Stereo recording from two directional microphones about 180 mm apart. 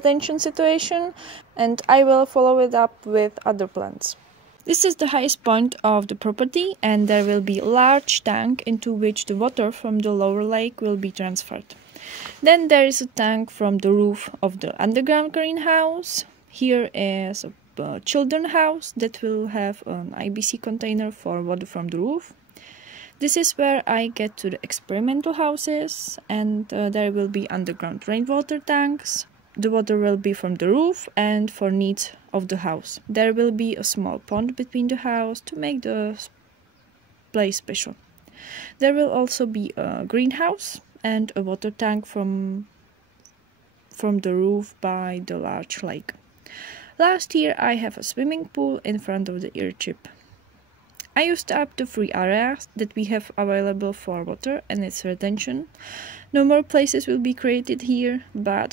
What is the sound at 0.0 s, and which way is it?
A woman's voice, 30° right (ahead or behind).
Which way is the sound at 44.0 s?
45° right (ahead or behind).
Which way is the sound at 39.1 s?
50° right (ahead or behind).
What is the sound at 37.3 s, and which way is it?
Speech, 50° right (ahead or behind).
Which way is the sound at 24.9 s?
30° right (ahead or behind).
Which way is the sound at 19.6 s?
45° right (ahead or behind).